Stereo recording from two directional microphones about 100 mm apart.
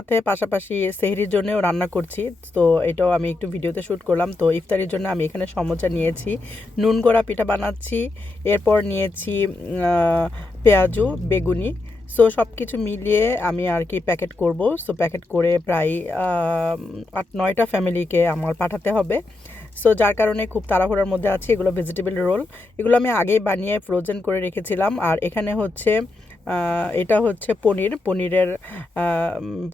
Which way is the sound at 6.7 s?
Centre (ahead or behind).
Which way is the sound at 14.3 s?
10° left (ahead or behind).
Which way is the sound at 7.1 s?
15° left (ahead or behind).